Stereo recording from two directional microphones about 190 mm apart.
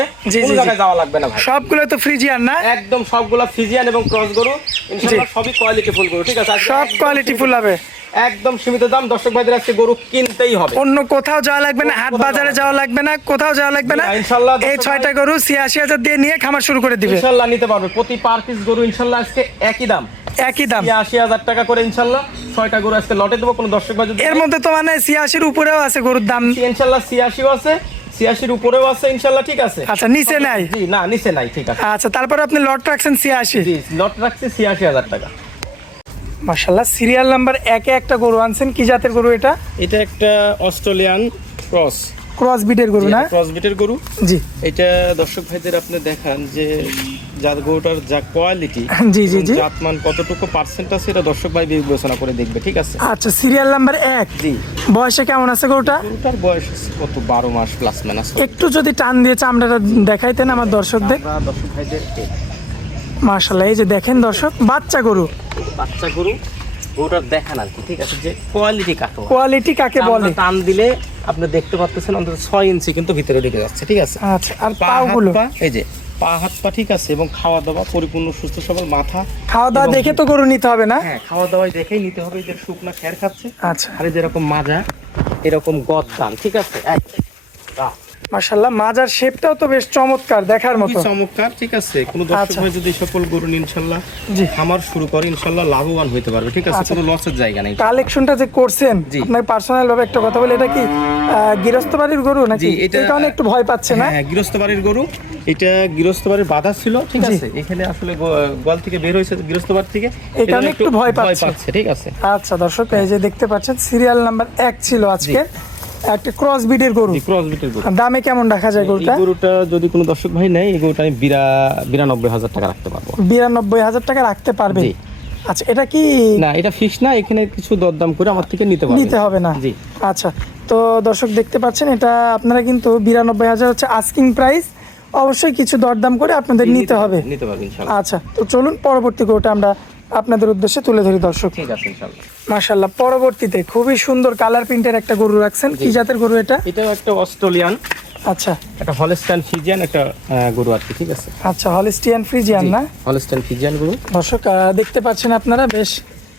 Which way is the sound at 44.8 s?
50° left (ahead or behind).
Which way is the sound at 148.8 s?
15° right (ahead or behind).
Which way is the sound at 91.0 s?
55° left (ahead or behind).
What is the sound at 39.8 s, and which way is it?
Speech, 45° left (ahead or behind).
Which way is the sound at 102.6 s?
65° left (ahead or behind).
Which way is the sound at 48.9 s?
15° left (ahead or behind).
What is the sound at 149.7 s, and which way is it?
Speech, 45° right (ahead or behind).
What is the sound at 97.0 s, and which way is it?
Speech, 60° left (ahead or behind).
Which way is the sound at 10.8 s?
10° left (ahead or behind).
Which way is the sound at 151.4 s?
10° left (ahead or behind).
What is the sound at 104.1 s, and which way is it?
Speech, 65° left (ahead or behind).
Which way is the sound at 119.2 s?
25° right (ahead or behind).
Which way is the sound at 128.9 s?
20° left (ahead or behind).